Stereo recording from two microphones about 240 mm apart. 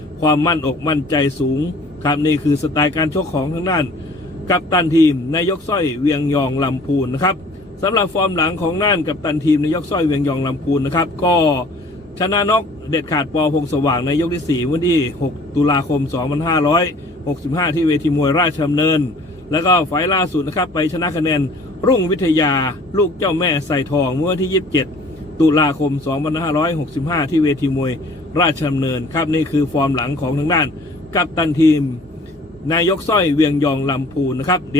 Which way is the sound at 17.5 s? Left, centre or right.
Centre.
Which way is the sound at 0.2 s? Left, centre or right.
Centre.